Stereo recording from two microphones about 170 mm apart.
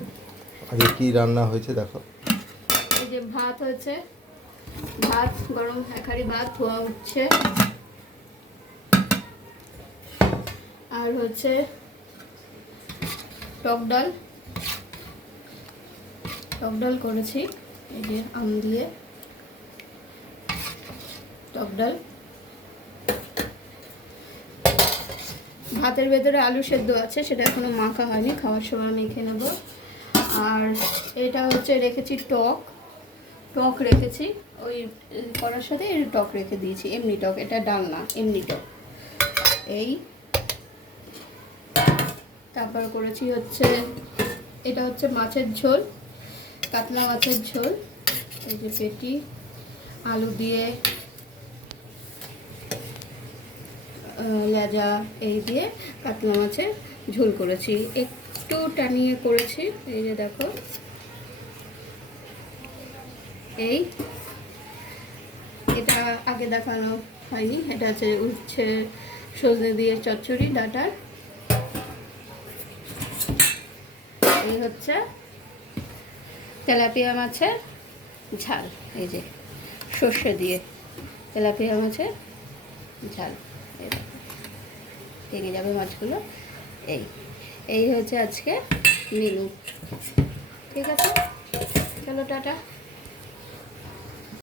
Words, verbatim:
আগে কি রান্না হয়েছে দেখো। এই যে ভাত হয়েছে, ভাত গরম এক হাঁড়ি ভাত ধোয়া হচ্ছে, আর হচ্ছে টক ডাল, টক ডাল করেছি এই যে আম দিয়ে টক ডাল। ভাতের ভেতরে আলু সেদ্ধ আছে, সেটা এখনো মাখা হয়নি, খাওয়ার সময় মেখে নেব। আর এটা হচ্ছে রেখেছি টক, টক রেখেছি ওই করার সাথে এর টক রেখে দিয়েছি, এমনি টক, এটা ডাল না এমনি টক। এই তারপর করেছি হচ্ছে এটা হচ্ছে মাছের ঝোল, কাতলা মাছের ঝোল, এই যে পেটি আলু দিয়ে লেজা এই দিয়ে কাতলা মাছের ঝোল করেছি, একটু টানিয়ে করেছি এই যে দেখো। এই এটা আগে দেখানো হয়নি, এটা হচ্ছে উচ্ছে সজনে দিয়ে চচ্চড়ি ডাটার। এই হচ্ছে তেলাপিয়া মাছের ঝাল, এই যে সর্ষে দিয়ে তেলাপিয়া মাছের ঝাল, ভেঙে যাবে মাছগুলো। এই এই হচ্ছে আজকে মেনু, ঠিক আছে, চলো টাটা।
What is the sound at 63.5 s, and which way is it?
A woman's voice, 70° left (ahead or behind).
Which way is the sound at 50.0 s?
90° left.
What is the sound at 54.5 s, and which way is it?
A woman's voice, 90° left.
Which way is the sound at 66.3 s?
90° left.